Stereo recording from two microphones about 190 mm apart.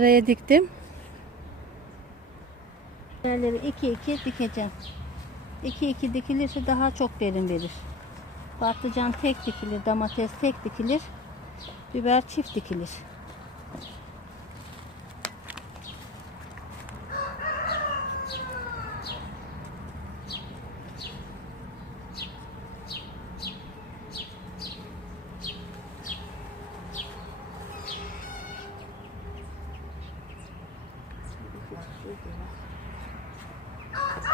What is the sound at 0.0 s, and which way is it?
Speech, 50° right (ahead or behind).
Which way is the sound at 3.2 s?
35° left (ahead or behind).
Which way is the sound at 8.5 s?
35° left (ahead or behind).